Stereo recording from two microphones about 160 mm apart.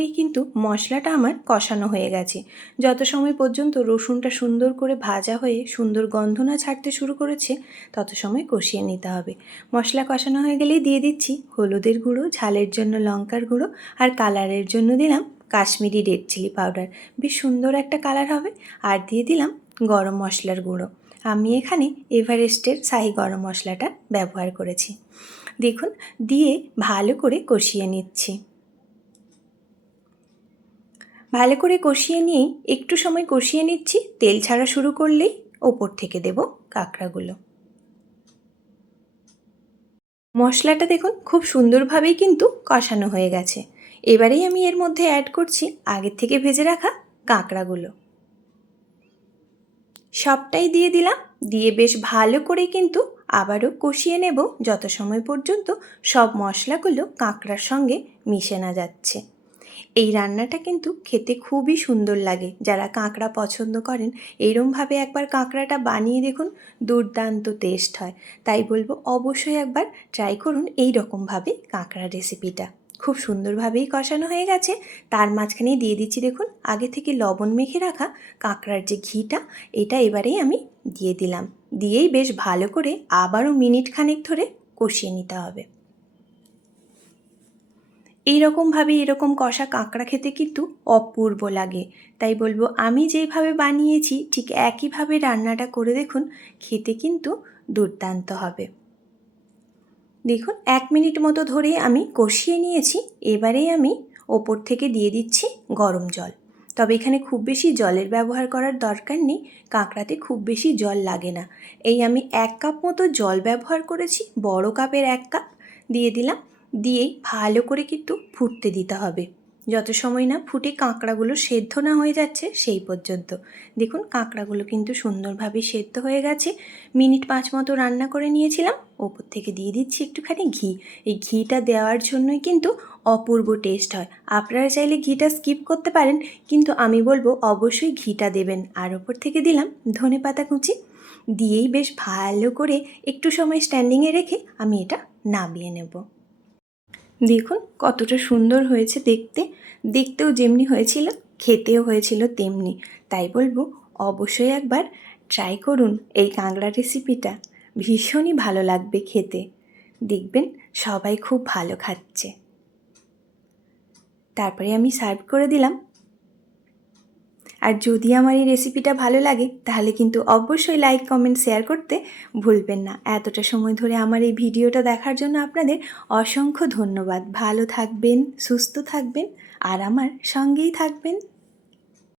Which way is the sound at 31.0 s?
15° right (ahead or behind).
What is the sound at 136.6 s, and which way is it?
Speech, 10° right (ahead or behind).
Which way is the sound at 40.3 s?
15° right (ahead or behind).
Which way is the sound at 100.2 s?
15° right (ahead or behind).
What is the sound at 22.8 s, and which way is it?
Speech, 15° right (ahead or behind).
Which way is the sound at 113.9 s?
15° right (ahead or behind).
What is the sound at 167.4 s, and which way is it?
A woman's voice, 15° right (ahead or behind).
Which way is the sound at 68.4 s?
15° right (ahead or behind).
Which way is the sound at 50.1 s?
15° right (ahead or behind).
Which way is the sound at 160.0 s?
15° right (ahead or behind).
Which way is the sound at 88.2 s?
10° right (ahead or behind).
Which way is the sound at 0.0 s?
10° right (ahead or behind).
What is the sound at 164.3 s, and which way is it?
A woman's voice, 20° right (ahead or behind).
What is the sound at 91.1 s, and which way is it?
Speech, 5° right (ahead or behind).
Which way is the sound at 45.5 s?
15° right (ahead or behind).